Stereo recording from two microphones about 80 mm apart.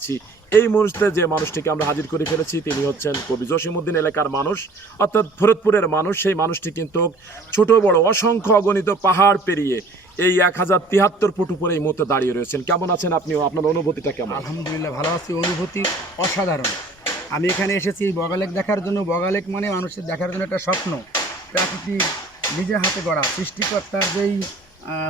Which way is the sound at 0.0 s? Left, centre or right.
Left.